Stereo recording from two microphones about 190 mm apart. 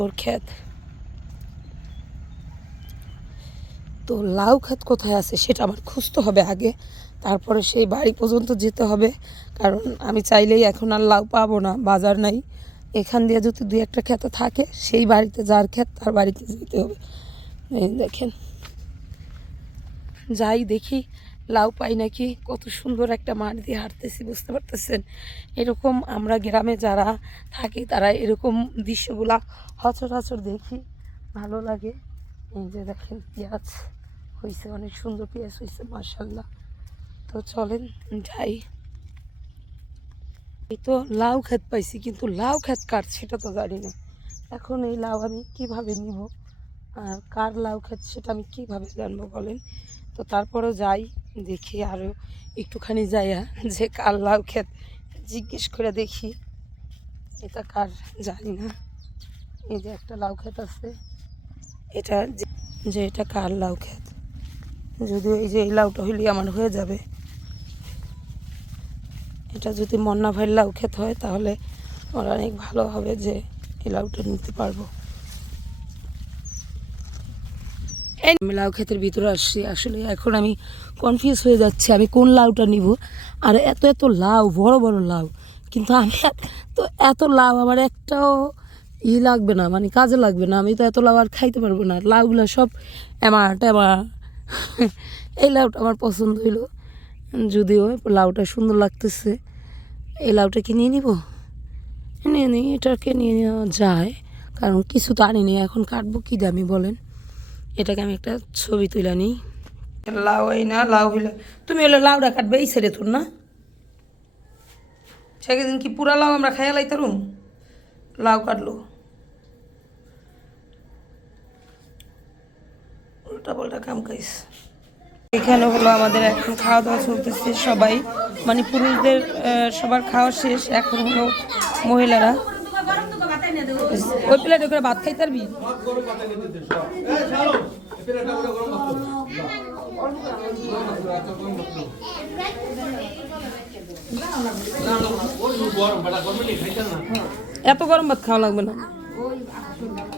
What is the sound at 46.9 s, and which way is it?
Speech, 5° right (ahead or behind).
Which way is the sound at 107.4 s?
5° right (ahead or behind).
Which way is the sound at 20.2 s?
Centre (ahead or behind).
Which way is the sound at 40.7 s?
5° right (ahead or behind).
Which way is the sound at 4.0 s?
15° right (ahead or behind).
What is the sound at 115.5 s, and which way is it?
A man's voice, 5° right (ahead or behind).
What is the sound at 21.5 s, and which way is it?
Speech, 5° right (ahead or behind).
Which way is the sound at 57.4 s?
Centre (ahead or behind).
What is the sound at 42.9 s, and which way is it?
Speech, 5° right (ahead or behind).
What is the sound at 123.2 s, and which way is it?
A man's voice, 5° right (ahead or behind).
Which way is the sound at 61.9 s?
10° right (ahead or behind).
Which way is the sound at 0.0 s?
10° right (ahead or behind).